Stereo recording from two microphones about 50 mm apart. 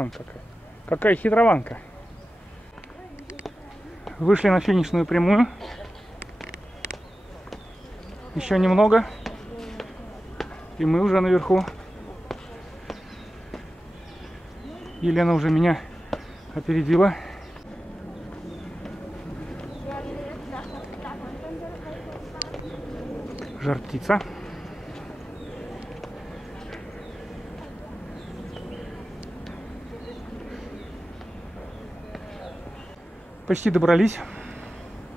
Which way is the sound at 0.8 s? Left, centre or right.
Left.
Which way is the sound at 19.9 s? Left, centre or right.
Centre.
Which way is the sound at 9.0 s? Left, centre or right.
Centre.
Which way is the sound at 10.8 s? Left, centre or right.
Centre.